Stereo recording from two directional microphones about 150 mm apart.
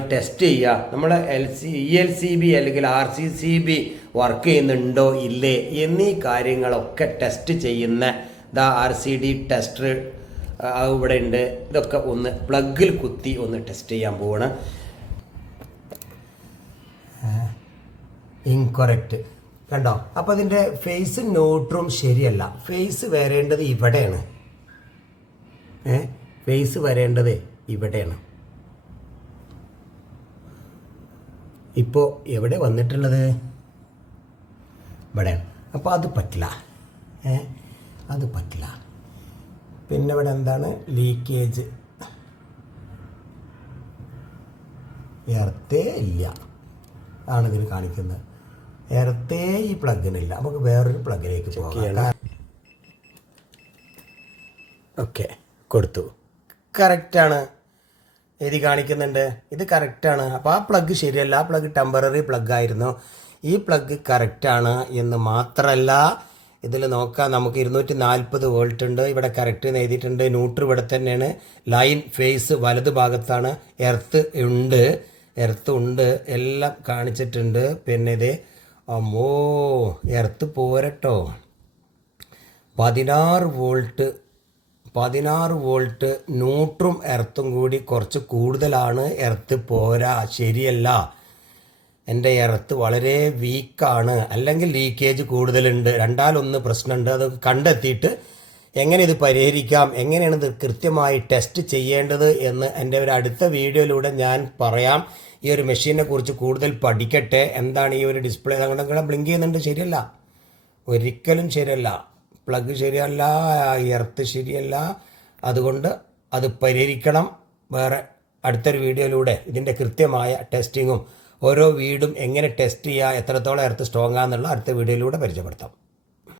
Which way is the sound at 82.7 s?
35° right (ahead or behind).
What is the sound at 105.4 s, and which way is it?
Speech, 35° right (ahead or behind).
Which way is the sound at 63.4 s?
30° right (ahead or behind).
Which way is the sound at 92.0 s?
35° right (ahead or behind).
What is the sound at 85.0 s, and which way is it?
Speech, 35° right (ahead or behind).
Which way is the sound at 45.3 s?
25° left (ahead or behind).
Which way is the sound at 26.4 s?
10° left (ahead or behind).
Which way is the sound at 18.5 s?
30° left (ahead or behind).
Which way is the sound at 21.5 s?
25° left (ahead or behind).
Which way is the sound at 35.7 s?
15° left (ahead or behind).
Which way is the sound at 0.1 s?
Centre (ahead or behind).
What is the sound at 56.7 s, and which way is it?
Speech, 25° right (ahead or behind).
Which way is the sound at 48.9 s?
25° left (ahead or behind).